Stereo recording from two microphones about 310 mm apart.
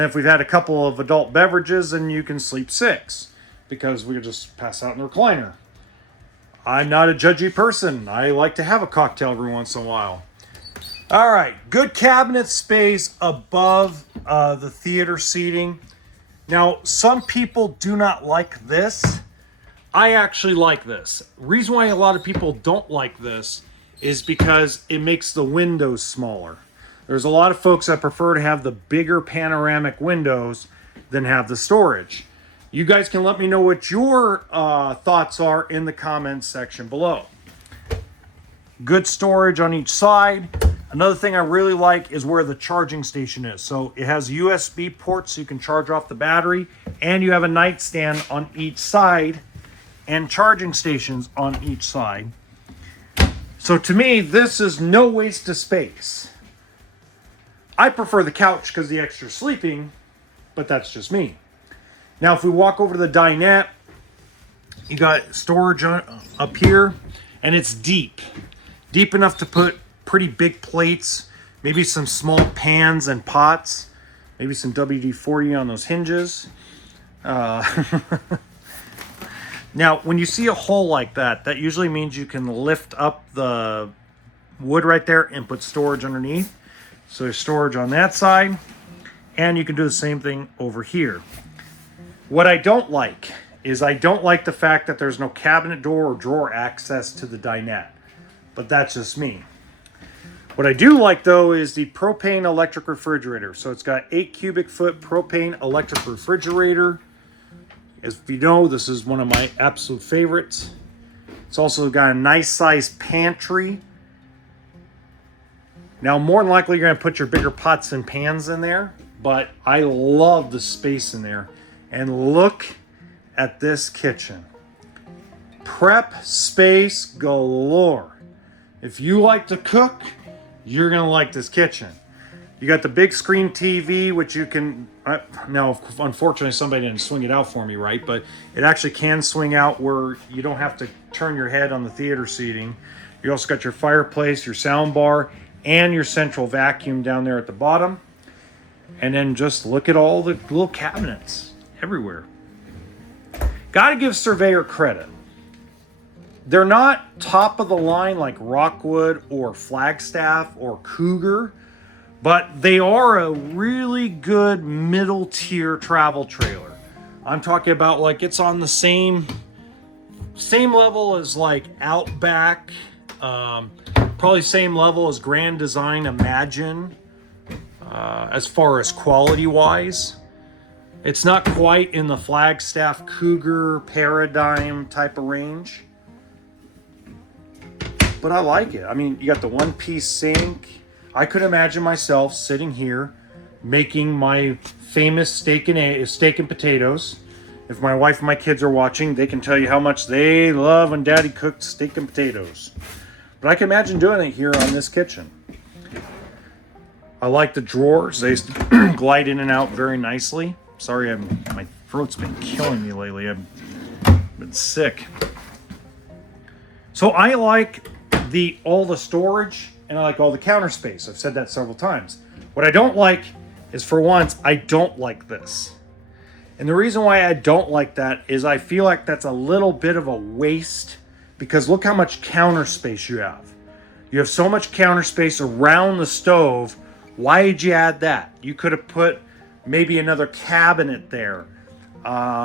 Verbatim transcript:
If we've had a couple of adult beverages, then you can sleep six because we could just pass out in the recliner. I'm not a judgy person. I like to have a cocktail every once in a while. All right, good cabinet space above uh, the theater seating. Now, some people do not like this. I actually like this. Reason why a lot of people don't like this is because it makes the windows smaller. There's a lot of folks that prefer to have the bigger panoramic windows than have the storage. You guys can let me know what your uh, thoughts are in the comments section below. Good storage on each side. Another thing I really like is where the charging station is. So it has U S B ports so you can charge off the battery, and you have a nightstand on each side and charging stations on each side. So to me, this is no waste of space. I prefer the couch because of the extra sleeping, but that's just me. Now, if we walk over to the dinette, you got storage up here, and it's deep. Deep enough to put pretty big plates, maybe some small pans and pots, maybe some W D forty on those hinges. Uh, now, when you see a hole like that, that usually means you can lift up the wood right there and put storage underneath. So there's storage on that side, and you can do the same thing over here. What I don't like is I don't like the fact that there's no cabinet door or drawer access to the dinette, but that's just me. What I do like, though, is the propane electric refrigerator. So it's got eight cubic foot propane electric refrigerator. As you know, this is one of my absolute favorites. It's also got a nice sized pantry. Now, more than likely, you're going to put your bigger pots and pans in there, but I love the space in there. And look at this kitchen. Prep space galore. If you like to cook, you're going to like this kitchen. You got the big screen T V, which you can... Uh, now, unfortunately, somebody didn't swing it out for me, right? But it actually can swing out where you don't have to turn your head on the theater seating. You also got your fireplace, your sound bar, and your central vacuum down there at the bottom. And then just look at all the little cabinets everywhere. Gotta give Surveyor credit. They're not top of the line like Rockwood or Flagstaff or Cougar, but they are a really good middle tier travel trailer. I'm talking about like it's on the same same level as like Outback, um, probably same level as Grand Design Imagine, uh, as far as quality wise. It's not quite in the Flagstaff, Cougar, Paradigm type of range, but I like it. I mean, you got the one-piece sink. I could imagine myself sitting here making my famous steak and a- steak and potatoes. If my wife and my kids are watching, they can tell you how much they love when Daddy cooked steak and potatoes. But I can imagine doing it here on this kitchen. I like the drawers. They glide in and out very nicely. Sorry, I'm, my throat's been killing me lately. I've been sick. So I like the all the storage, and I like all the counter space. I've said that several times. What I don't like is, for once, I don't like this. And the reason why I don't like that is I feel like that's a little bit of a waste, because look how much counter space you have. You have so much counter space around the stove. Why did you add that? You could have put maybe another cabinet there. Uh,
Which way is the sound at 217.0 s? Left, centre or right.
Centre.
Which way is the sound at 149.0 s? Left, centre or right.
Centre.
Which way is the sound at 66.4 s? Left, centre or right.
Centre.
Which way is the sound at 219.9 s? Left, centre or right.
Centre.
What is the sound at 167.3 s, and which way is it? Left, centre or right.
Speech, centre.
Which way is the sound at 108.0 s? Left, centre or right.
Centre.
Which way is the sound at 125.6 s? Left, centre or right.
Centre.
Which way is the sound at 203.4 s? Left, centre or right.
Centre.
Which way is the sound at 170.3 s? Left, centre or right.
Centre.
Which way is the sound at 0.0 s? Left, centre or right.
Centre.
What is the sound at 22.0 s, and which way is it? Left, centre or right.
Speech, centre.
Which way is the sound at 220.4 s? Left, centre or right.
Centre.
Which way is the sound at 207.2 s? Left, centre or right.
Centre.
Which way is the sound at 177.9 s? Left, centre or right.
Centre.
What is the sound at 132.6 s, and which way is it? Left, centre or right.
Speech, centre.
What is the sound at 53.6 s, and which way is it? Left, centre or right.
Speech, centre.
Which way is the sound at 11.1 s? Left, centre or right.
Centre.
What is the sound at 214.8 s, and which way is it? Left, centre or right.
Speech, centre.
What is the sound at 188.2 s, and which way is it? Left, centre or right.
Speech, centre.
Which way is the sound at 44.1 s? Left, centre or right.
Centre.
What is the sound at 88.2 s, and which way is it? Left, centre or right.
Speech, centre.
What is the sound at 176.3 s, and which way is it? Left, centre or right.
Speech, centre.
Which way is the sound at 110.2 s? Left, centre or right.
Centre.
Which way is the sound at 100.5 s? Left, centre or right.
Centre.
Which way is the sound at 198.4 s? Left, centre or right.
Centre.